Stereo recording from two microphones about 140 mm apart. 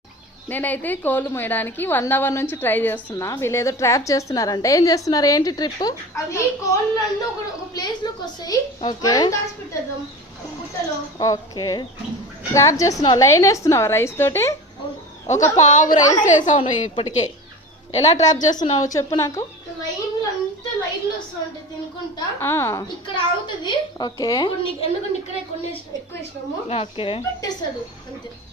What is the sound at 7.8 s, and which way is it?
A woman's voice, 30° left (ahead or behind).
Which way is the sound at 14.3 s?
20° left (ahead or behind).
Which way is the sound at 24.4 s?
40° left (ahead or behind).